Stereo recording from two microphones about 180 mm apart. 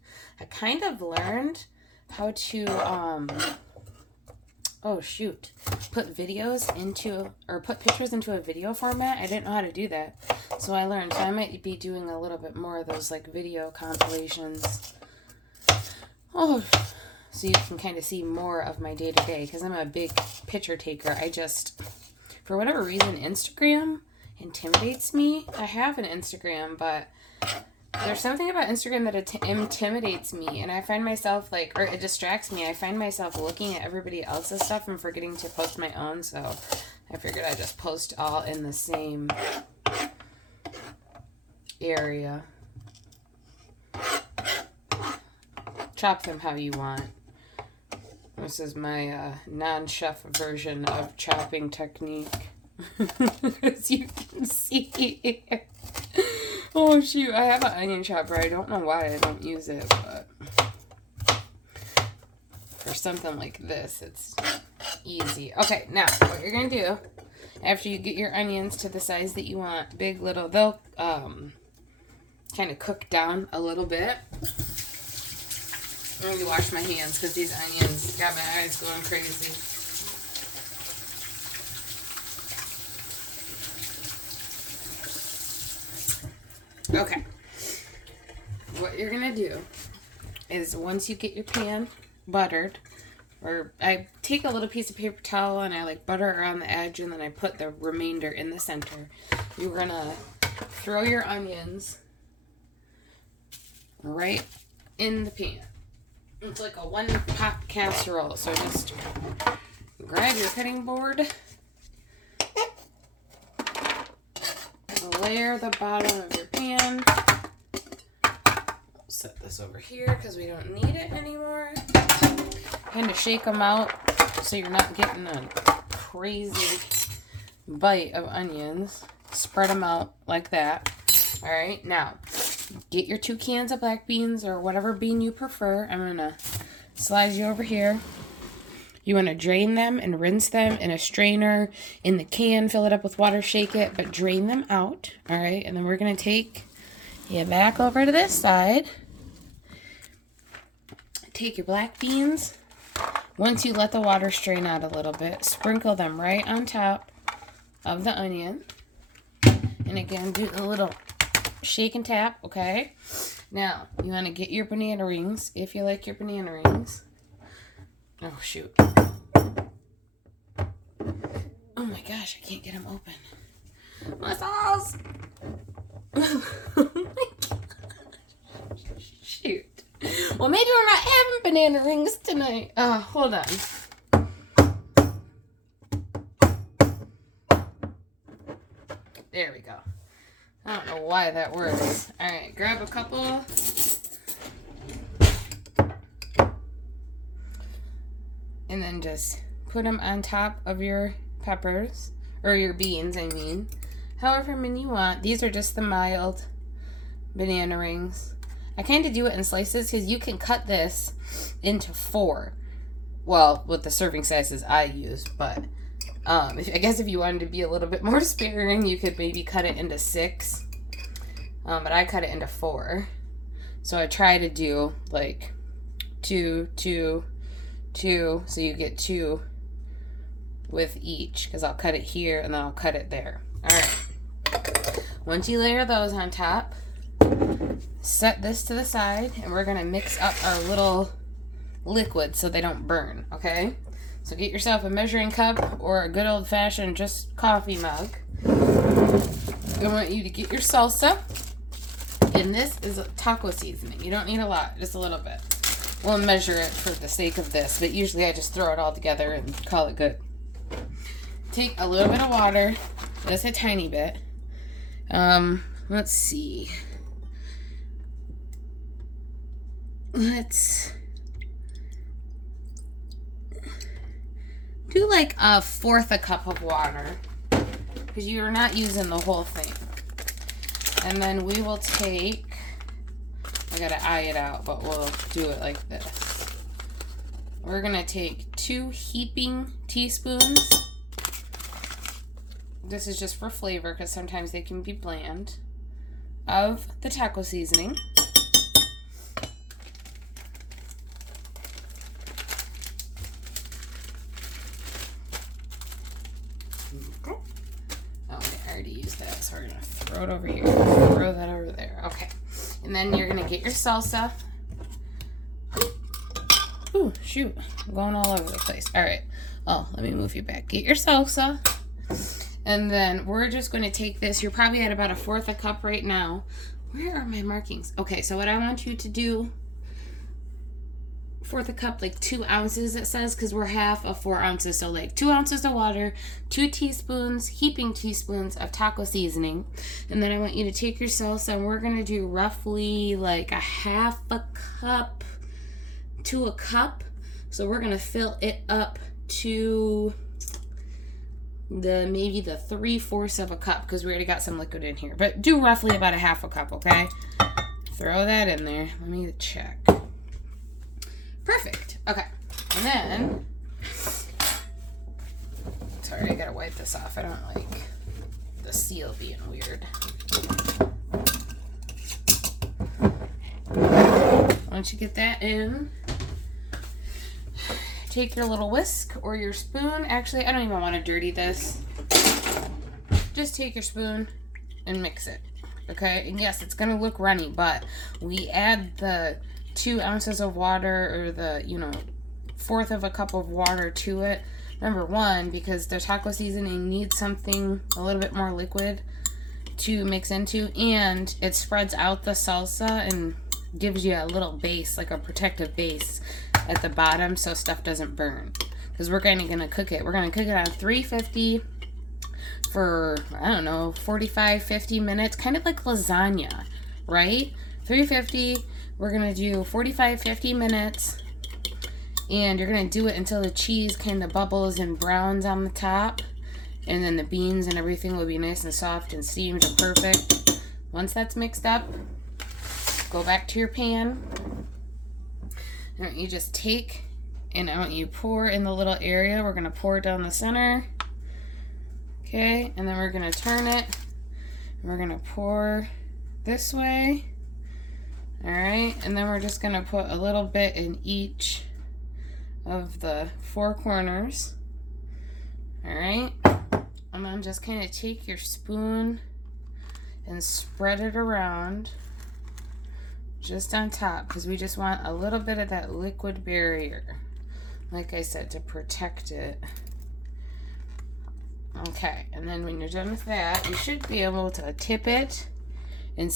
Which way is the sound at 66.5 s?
15° left (ahead or behind).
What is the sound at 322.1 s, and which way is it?
Speech, 15° left (ahead or behind).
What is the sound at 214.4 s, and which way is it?
A woman's voice, 25° left (ahead or behind).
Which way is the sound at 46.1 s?
20° left (ahead or behind).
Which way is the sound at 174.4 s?
10° left (ahead or behind).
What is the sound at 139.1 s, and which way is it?
Speech, 40° right (ahead or behind).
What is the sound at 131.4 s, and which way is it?
A woman's voice, 15° left (ahead or behind).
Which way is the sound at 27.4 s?
5° right (ahead or behind).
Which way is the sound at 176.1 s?
15° left (ahead or behind).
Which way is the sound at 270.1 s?
60° left (ahead or behind).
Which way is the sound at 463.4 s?
20° left (ahead or behind).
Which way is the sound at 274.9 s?
60° left (ahead or behind).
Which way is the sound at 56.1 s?
30° left (ahead or behind).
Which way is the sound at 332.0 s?
40° left (ahead or behind).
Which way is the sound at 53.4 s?
25° left (ahead or behind).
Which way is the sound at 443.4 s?
15° left (ahead or behind).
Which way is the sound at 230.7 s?
25° left (ahead or behind).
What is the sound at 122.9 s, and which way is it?
A woman's voice, 20° left (ahead or behind).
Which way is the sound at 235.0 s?
20° left (ahead or behind).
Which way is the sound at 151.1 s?
50° left (ahead or behind).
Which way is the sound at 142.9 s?
40° right (ahead or behind).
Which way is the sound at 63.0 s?
30° left (ahead or behind).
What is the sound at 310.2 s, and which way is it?
Speech, 30° left (ahead or behind).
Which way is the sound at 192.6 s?
45° left (ahead or behind).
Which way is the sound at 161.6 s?
25° left (ahead or behind).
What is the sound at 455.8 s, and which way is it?
Speech, 25° left (ahead or behind).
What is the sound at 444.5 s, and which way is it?
Speech, 40° left (ahead or behind).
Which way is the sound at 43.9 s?
Centre (ahead or behind).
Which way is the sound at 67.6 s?
30° left (ahead or behind).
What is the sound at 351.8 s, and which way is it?
A woman's voice, 35° left (ahead or behind).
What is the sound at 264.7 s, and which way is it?
Speech, 45° left (ahead or behind).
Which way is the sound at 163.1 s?
20° left (ahead or behind).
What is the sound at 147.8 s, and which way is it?
Speech, 10° right (ahead or behind).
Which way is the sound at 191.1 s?
20° left (ahead or behind).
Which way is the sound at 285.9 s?
30° left (ahead or behind).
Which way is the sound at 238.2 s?
25° left (ahead or behind).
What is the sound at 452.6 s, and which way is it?
Speech, 35° left (ahead or behind).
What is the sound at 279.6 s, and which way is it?
Crumpling, 10° left (ahead or behind).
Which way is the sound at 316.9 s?
30° left (ahead or behind).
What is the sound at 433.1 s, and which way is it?
Speech, 25° left (ahead or behind).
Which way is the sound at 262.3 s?
40° left (ahead or behind).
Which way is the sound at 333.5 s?
40° left (ahead or behind).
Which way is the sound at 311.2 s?
25° left (ahead or behind).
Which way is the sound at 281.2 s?
20° left (ahead or behind).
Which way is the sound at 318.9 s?
40° left (ahead or behind).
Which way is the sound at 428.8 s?
20° left (ahead or behind).